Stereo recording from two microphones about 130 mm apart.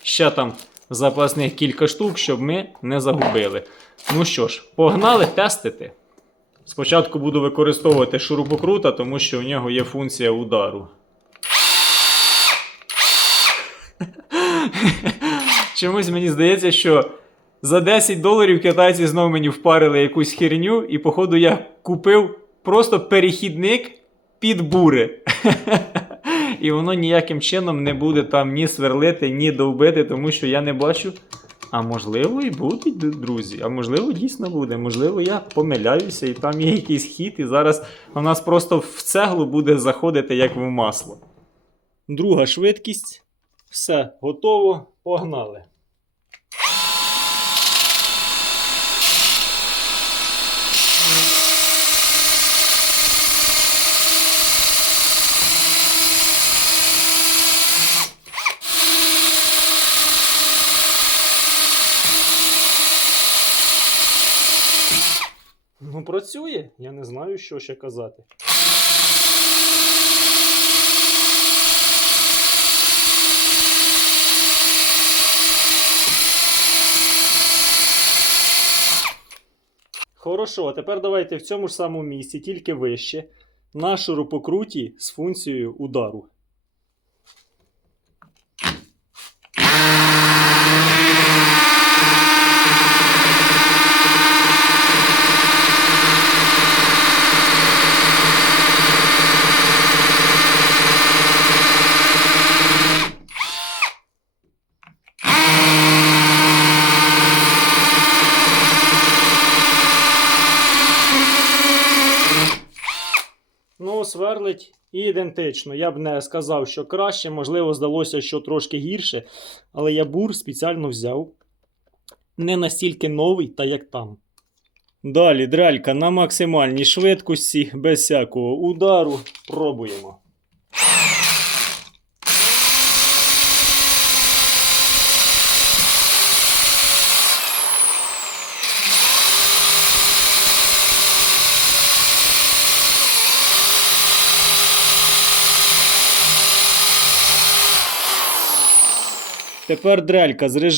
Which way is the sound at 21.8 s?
5° left (ahead or behind).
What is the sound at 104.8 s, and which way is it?
Drill, centre (ahead or behind).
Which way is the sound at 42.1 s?
90° right.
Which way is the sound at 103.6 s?
15° right (ahead or behind).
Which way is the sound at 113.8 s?
35° right (ahead or behind).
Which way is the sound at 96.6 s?
5° left (ahead or behind).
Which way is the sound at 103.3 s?
Centre (ahead or behind).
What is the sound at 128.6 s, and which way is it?
Speech, 40° right (ahead or behind).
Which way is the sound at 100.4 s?
5° left (ahead or behind).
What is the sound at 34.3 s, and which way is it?
Speech, 25° right (ahead or behind).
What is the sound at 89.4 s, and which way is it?
Drill, centre (ahead or behind).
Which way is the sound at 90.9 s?
Centre (ahead or behind).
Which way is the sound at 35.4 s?
20° right (ahead or behind).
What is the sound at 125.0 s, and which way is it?
Speech, 80° right.